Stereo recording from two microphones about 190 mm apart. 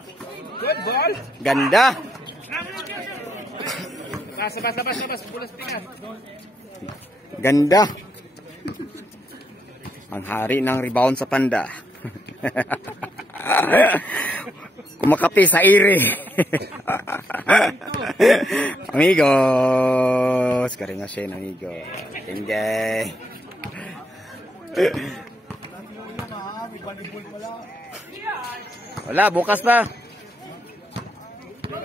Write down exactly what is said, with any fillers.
Ganda. Labas, labas, labas. Pulas tingnan. Ganda. Ang hari ng rebound sa Panda. Kumakapi sa iri. Amigos. Karingasyen, amigos. Tingay. Wala, bukas pa.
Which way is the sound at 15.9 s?
10° left (ahead or behind).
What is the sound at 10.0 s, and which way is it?
Speech, 10° left (ahead or behind).